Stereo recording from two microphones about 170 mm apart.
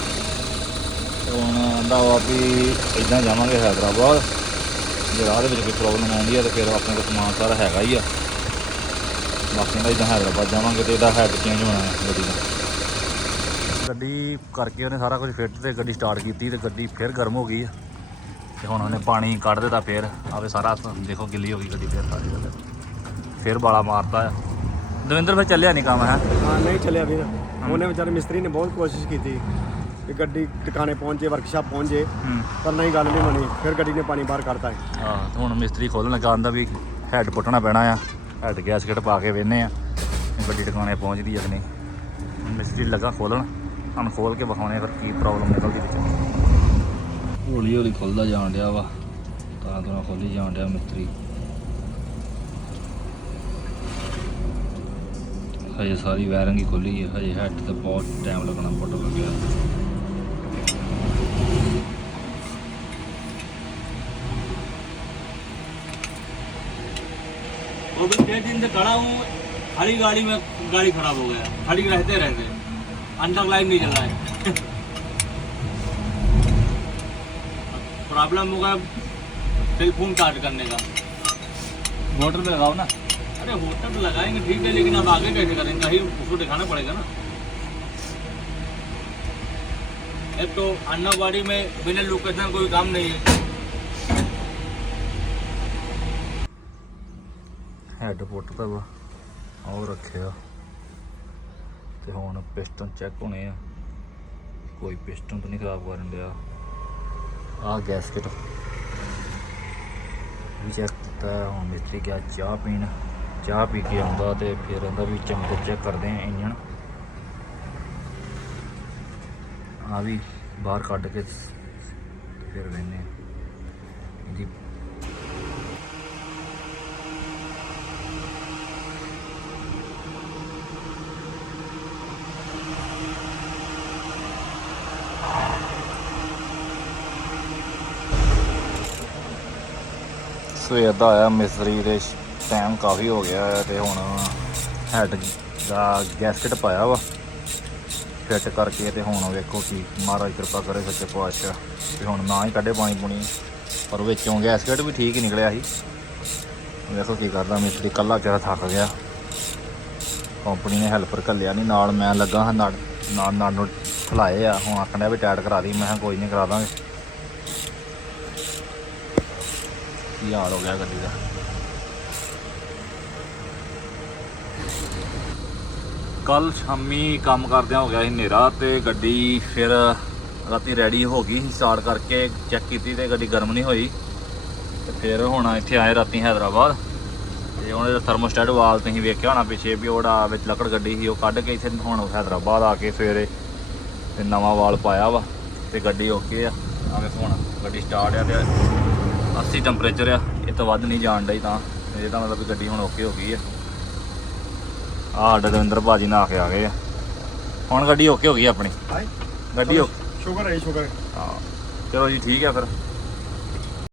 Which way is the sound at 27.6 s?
10° right (ahead or behind).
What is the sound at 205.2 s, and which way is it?
Speech, 15° right (ahead or behind).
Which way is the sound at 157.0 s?
20° right (ahead or behind).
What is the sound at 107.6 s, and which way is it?
Speech, 20° right (ahead or behind).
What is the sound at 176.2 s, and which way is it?
Speech, 10° right (ahead or behind).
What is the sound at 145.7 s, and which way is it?
Mechanisms, 15° right (ahead or behind).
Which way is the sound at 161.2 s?
15° right (ahead or behind).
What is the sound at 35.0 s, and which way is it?
Speech, 25° right (ahead or behind).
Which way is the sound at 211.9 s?
15° right (ahead or behind).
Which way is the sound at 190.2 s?
15° right (ahead or behind).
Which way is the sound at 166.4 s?
5° right (ahead or behind).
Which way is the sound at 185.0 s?
10° right (ahead or behind).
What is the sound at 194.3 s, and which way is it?
Speech, 10° right (ahead or behind).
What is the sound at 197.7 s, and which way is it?
Speech, 5° right (ahead or behind).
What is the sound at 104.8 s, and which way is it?
Speech, centre (ahead or behind).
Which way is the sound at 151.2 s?
10° right (ahead or behind).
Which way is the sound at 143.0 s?
20° right (ahead or behind).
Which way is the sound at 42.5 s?
15° right (ahead or behind).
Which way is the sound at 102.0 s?
15° right (ahead or behind).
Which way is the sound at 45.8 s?
65° right (ahead or behind).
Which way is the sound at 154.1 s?
25° right (ahead or behind).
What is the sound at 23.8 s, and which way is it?
Speech, 10° right (ahead or behind).